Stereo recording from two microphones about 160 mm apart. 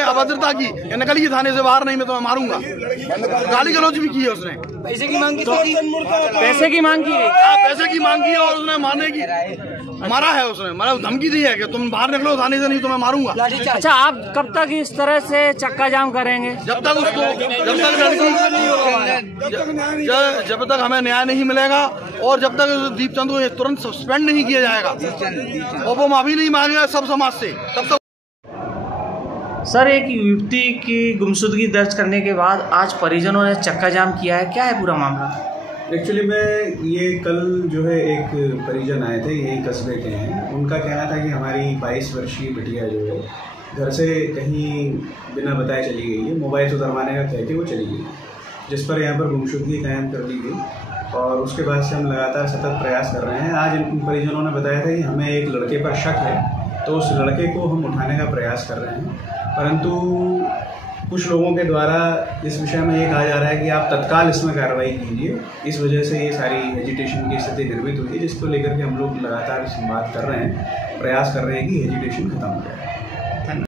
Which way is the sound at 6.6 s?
5° left (ahead or behind).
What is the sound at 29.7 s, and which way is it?
Speech, centre (ahead or behind).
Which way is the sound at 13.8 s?
5° left (ahead or behind).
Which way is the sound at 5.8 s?
60° left (ahead or behind).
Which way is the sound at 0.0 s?
10° left (ahead or behind).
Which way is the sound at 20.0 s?
10° left (ahead or behind).